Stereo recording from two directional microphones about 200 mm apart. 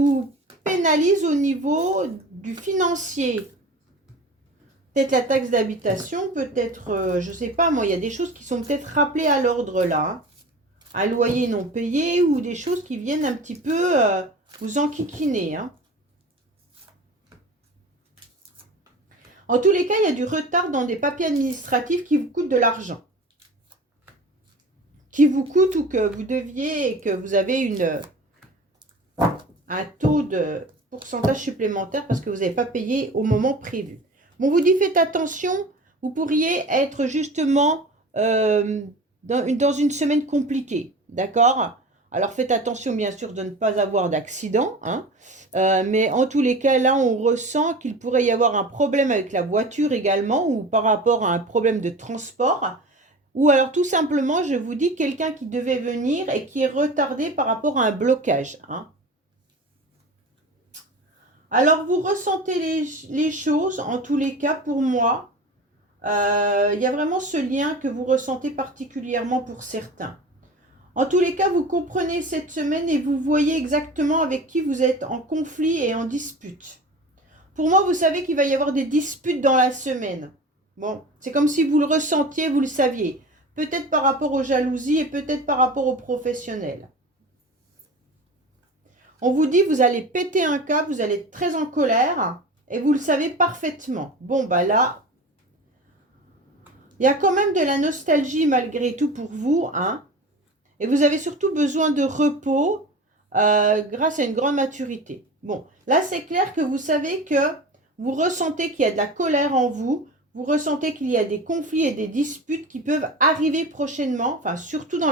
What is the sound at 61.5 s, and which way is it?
Speech, 40° right (ahead or behind).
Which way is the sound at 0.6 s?
40° right (ahead or behind).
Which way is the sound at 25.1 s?
40° right (ahead or behind).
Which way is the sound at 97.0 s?
40° right (ahead or behind).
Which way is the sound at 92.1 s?
40° right (ahead or behind).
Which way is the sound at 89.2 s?
40° right (ahead or behind).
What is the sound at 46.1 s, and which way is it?
Speech, 35° right (ahead or behind).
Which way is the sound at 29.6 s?
40° right (ahead or behind).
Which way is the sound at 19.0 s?
40° right (ahead or behind).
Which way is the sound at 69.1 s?
40° right (ahead or behind).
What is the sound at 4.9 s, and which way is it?
Speech, 40° right (ahead or behind).